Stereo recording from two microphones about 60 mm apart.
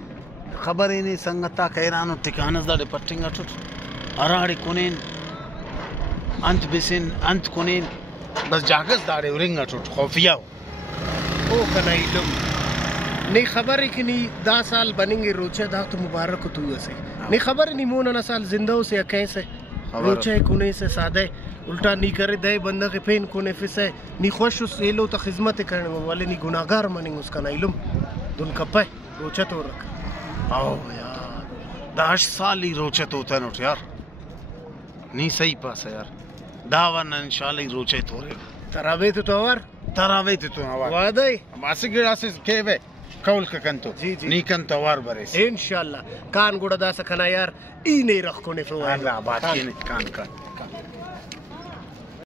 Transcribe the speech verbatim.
खबर ही नहीं संगता कैरानो ठिकाना दाड़े पट्टिंग अटुट अराड़ी कुनीन अंत बिसिन अंत कुनीन बस जागस दाड़े उरिंग अटुट खौफिया ओ कनाइलम नहीं खबर है कि नहीं दस साल बनेंगे रोचे दा तो मुबारक तू ऐसे नहीं खबर नहीं मोना ना साल जिंदा से कैसे रोचे कुने से सादे उल्टा नहीं करे दे बंदा के पेन कोने फिसे नहीं खुश उस ये लो तो खिदमत करने वाले नहीं गुनाहगार मानेंगे उसका ना इल्म दुन कपे रोचे तो रख आओ यार दस साल ही रोचे तो होता है नोट यार नहीं सही पास है यार दावन इंशाल्लाह रोचे तो रे तरावे तो तोवर तरावे तो तोवर वादे मासे गिरा से केवे कौल का कंतो जी जी नी कंतो वार बरे इंशाल्लाह कान गुड़ा दा सकना यार ई नहीं रख कोने फ्लो अल्लाह बात की कान का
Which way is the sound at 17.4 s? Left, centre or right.
Left.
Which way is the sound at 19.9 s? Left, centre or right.
Left.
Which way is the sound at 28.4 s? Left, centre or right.
Left.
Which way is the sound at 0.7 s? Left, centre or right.
Left.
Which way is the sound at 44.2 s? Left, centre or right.
Left.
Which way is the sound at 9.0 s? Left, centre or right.
Centre.